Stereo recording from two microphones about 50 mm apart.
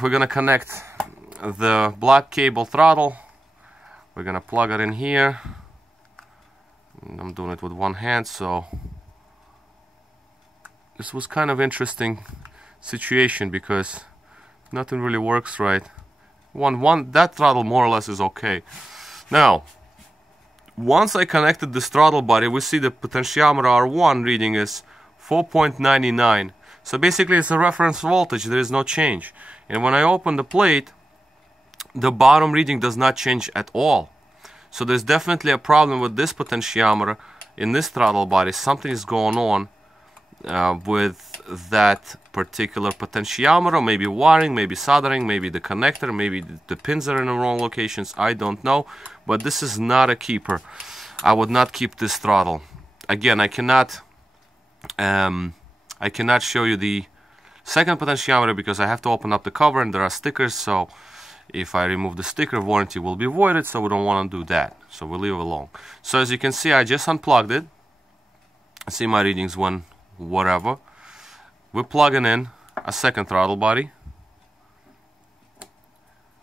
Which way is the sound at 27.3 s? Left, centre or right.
Right.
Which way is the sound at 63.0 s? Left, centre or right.
Right.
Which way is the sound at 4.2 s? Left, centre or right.
Right.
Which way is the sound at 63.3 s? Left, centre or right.
Right.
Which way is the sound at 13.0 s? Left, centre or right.
Right.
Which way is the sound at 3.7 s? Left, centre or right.
Centre.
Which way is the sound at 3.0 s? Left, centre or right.
Right.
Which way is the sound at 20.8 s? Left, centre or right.
Centre.